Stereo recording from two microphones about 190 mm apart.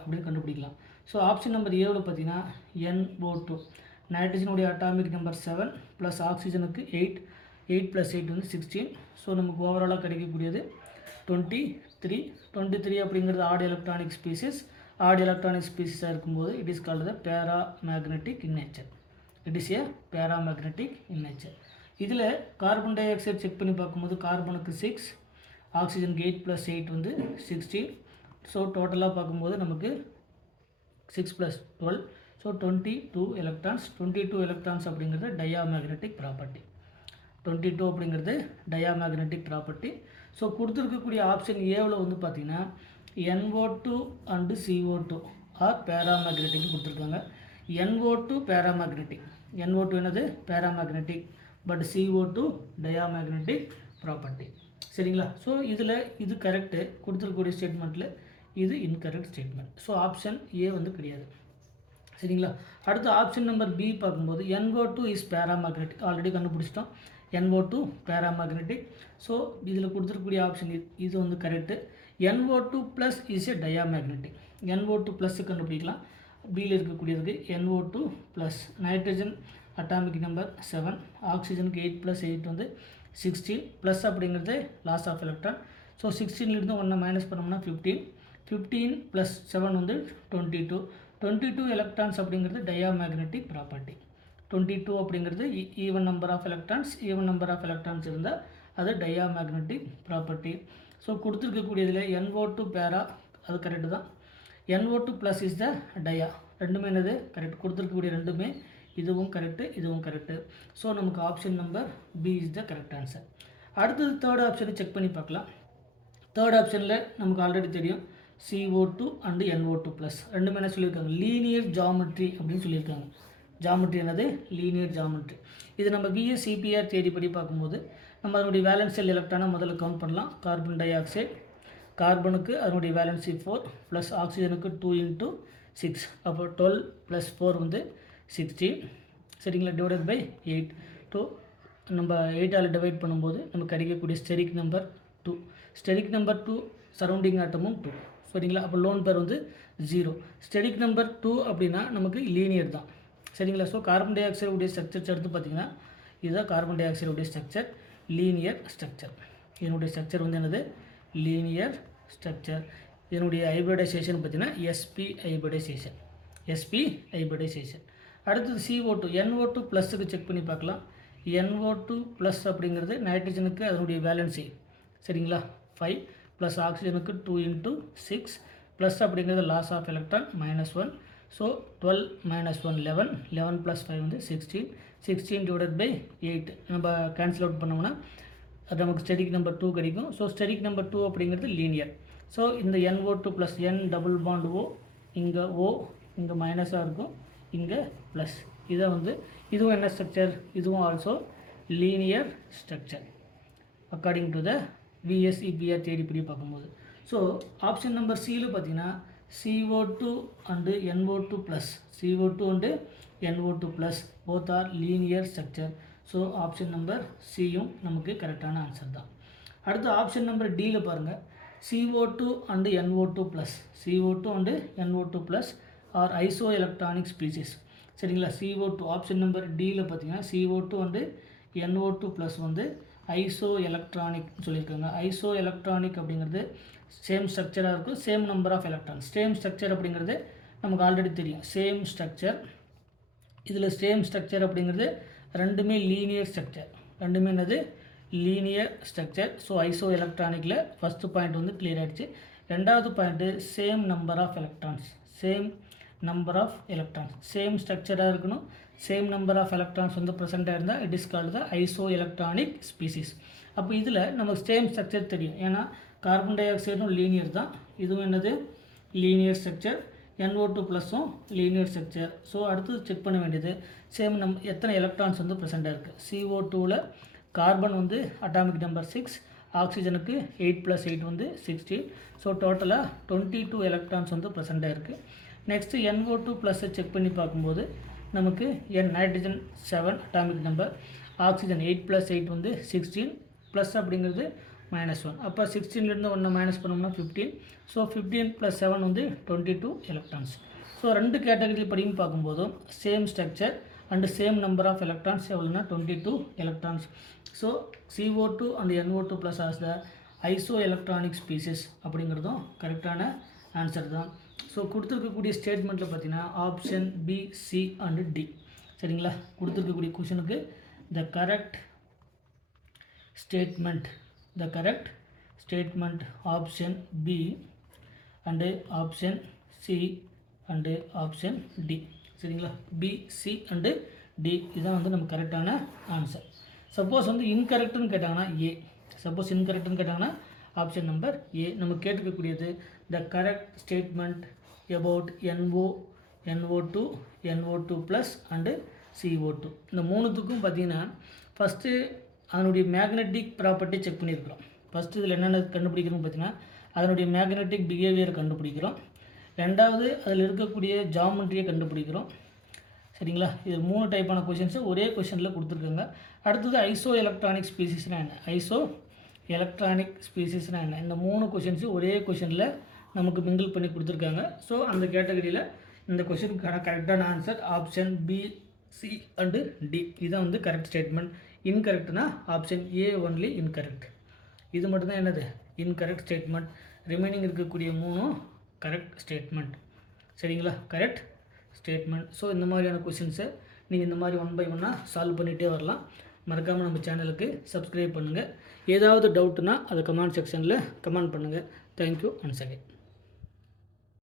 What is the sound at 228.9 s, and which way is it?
Speech, 40° left (ahead or behind).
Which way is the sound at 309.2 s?
50° left (ahead or behind).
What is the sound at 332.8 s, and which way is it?
Speech, 50° left (ahead or behind).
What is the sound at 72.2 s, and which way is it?
Speech, 55° left (ahead or behind).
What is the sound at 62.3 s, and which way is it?
Speech, 55° left (ahead or behind).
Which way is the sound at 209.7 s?
45° left (ahead or behind).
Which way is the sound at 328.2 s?
40° left (ahead or behind).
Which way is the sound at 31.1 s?
50° left (ahead or behind).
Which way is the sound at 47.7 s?
50° left (ahead or behind).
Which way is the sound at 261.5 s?
40° left (ahead or behind).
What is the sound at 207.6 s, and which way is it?
Speech, 55° left (ahead or behind).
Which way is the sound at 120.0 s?
50° left (ahead or behind).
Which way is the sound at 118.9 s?
50° left (ahead or behind).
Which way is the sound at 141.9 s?
45° left (ahead or behind).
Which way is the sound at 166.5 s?
45° left (ahead or behind).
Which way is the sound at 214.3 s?
45° left (ahead or behind).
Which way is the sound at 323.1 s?
45° left (ahead or behind).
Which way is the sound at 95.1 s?
50° left (ahead or behind).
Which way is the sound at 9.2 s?
50° left (ahead or behind).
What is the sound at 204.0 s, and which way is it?
Speech, 45° left (ahead or behind).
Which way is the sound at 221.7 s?
55° left (ahead or behind).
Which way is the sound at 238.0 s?
45° left (ahead or behind).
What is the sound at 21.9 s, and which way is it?
Speech, 50° left (ahead or behind).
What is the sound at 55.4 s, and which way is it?
Speech, 55° left (ahead or behind).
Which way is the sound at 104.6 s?
50° left (ahead or behind).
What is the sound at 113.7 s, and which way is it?
Speech, 50° left (ahead or behind).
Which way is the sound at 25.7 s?
45° left (ahead or behind).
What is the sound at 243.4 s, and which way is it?
Speech, 45° left (ahead or behind).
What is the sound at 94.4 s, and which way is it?
Speech, 50° left (ahead or behind).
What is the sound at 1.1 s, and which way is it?
Speech, 50° left (ahead or behind).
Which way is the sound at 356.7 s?
40° left (ahead or behind).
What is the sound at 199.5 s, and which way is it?
Speech, 50° left (ahead or behind).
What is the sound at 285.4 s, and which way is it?
Speech, 45° left (ahead or behind).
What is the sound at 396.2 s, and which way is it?
Speech, 50° left (ahead or behind).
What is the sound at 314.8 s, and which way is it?
Speech, 50° left (ahead or behind).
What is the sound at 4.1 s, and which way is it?
Speech, 50° left (ahead or behind).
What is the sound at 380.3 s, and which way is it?
Speech, 45° left (ahead or behind).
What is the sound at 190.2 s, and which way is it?
Speech, 45° left (ahead or behind).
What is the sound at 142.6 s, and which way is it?
A man's voice, 45° left (ahead or behind).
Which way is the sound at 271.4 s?
45° left (ahead or behind).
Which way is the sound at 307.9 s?
55° left (ahead or behind).